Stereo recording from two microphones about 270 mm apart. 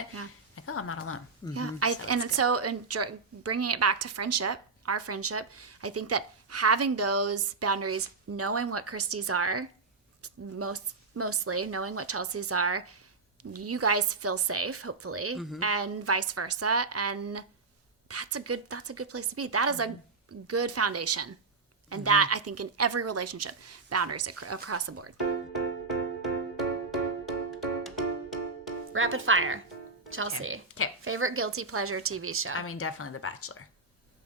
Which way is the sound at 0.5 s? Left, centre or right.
Left.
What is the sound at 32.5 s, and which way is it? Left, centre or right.
Speech, left.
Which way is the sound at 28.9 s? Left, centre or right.
Right.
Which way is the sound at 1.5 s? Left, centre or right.
Right.